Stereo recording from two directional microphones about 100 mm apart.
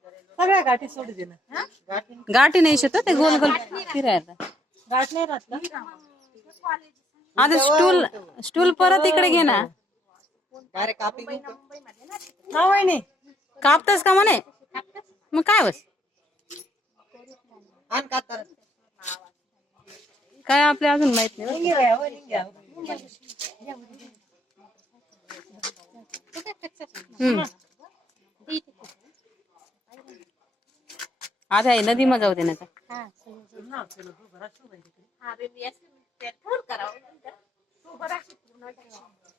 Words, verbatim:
सगळ्या गाठी सोडू दे ना. गाठी नाही शेतात ते गोल गोल फिरायला गाठ नाही राहत ना. आता स्टूल स्टूल परत इकडे घे ना. कापतस का म्हणे मग काय बस काय आपल्या अजून माहित नाही. आता आहे नदी मा जाऊ दे ना.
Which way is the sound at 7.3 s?
15° left (ahead or behind).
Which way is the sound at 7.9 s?
5° left (ahead or behind).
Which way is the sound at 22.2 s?
5° right (ahead or behind).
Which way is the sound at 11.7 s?
Centre (ahead or behind).